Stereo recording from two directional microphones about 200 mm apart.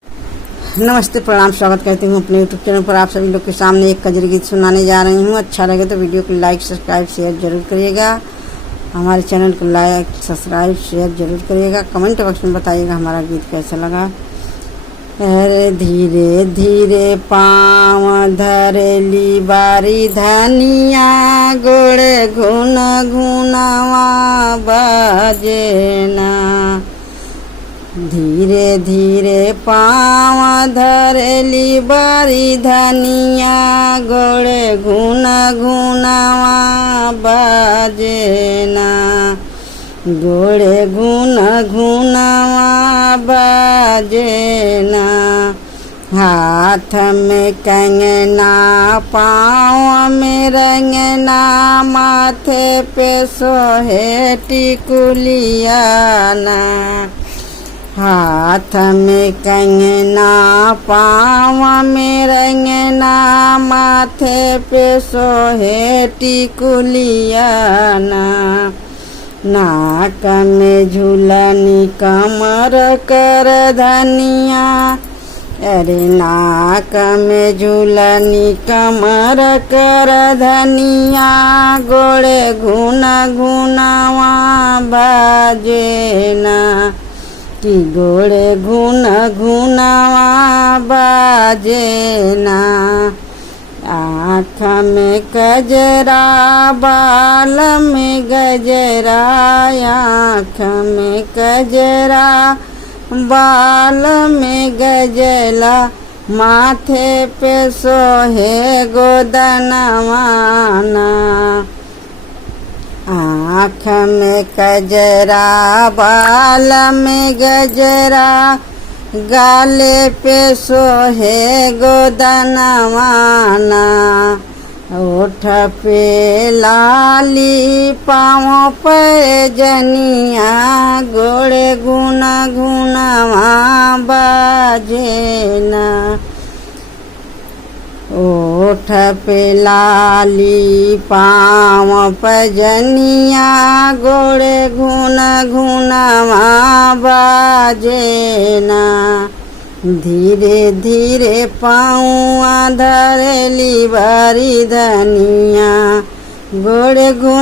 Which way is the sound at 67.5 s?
25° left (ahead or behind).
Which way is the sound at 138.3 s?
15° left (ahead or behind).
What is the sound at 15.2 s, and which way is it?
Speech, 25° left (ahead or behind).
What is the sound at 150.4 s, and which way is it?
Mantra, 20° left (ahead or behind).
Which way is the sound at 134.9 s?
20° left (ahead or behind).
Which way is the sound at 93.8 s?
25° left (ahead or behind).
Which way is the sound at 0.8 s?
15° left (ahead or behind).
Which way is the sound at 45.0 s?
25° left (ahead or behind).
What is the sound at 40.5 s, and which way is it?
Mantra, 25° left (ahead or behind).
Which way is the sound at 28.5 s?
25° left (ahead or behind).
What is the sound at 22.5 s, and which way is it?
Mantra, 20° left (ahead or behind).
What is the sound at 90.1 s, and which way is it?
Mantra, 25° left (ahead or behind).